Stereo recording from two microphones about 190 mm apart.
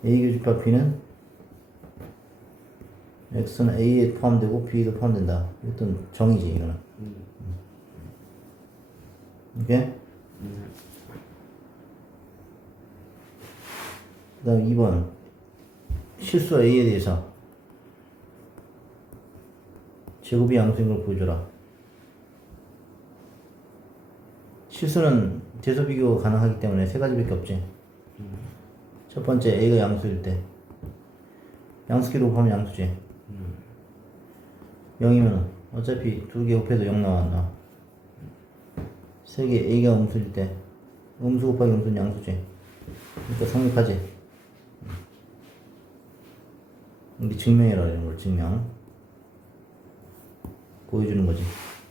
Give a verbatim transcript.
A 교집합 B는 X는 A에 포함되고 B에도 포함된다. 이것도 정의지, 이거는. 음. 오케이? 음. 그 다음 이 번. 실수 A에 대해서 제곱이 양수인 걸 보여줘라. 실수는 제소 비교가 가능하기 때문에 세 가지밖에 없지. 음. 첫 번째, A가 양수일 때. 양수끼리 곱하면 양수지. 음. 영이면 어차피 두 개 곱해도 영 나왔나. 세 개 A가 음수일 때. 음수 곱하기 음수는 양수지. 그러니까 성립하지. 이게 증명이라 이런 걸 증명. 보여주는 거지.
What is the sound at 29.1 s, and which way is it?
Speech, 15° right (ahead or behind).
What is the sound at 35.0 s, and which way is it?
Speech, 15° right (ahead or behind).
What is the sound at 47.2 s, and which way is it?
Speech, 15° right (ahead or behind).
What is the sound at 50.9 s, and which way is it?
Speech, 15° right (ahead or behind).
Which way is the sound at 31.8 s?
15° right (ahead or behind).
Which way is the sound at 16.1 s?
15° right (ahead or behind).